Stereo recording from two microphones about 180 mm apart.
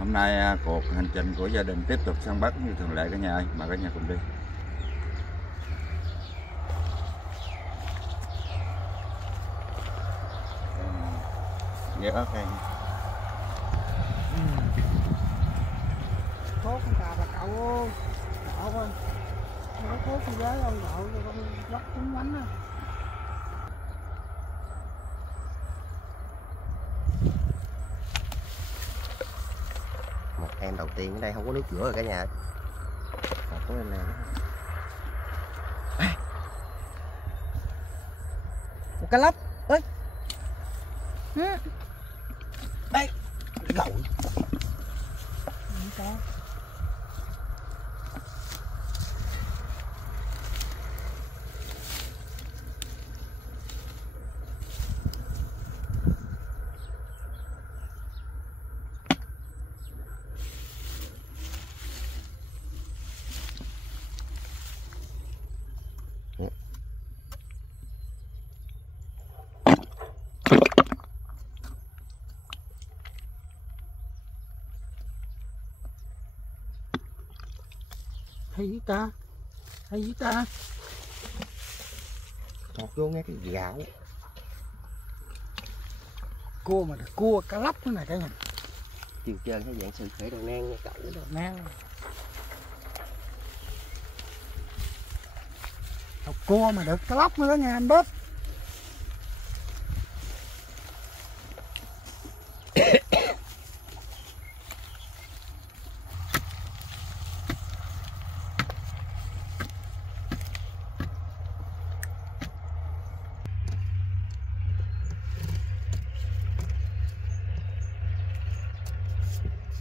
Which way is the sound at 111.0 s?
5° right (ahead or behind).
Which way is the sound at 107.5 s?
Centre (ahead or behind).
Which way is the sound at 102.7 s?
60° left (ahead or behind).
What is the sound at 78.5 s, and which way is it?
Speech, 5° right (ahead or behind).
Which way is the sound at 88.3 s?
25° right (ahead or behind).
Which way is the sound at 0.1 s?
10° right (ahead or behind).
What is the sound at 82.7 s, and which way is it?
Speech, 40° right (ahead or behind).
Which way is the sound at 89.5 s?
35° right (ahead or behind).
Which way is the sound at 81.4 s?
Centre (ahead or behind).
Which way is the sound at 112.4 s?
Centre (ahead or behind).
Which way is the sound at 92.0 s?
20° right (ahead or behind).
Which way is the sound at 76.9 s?
Centre (ahead or behind).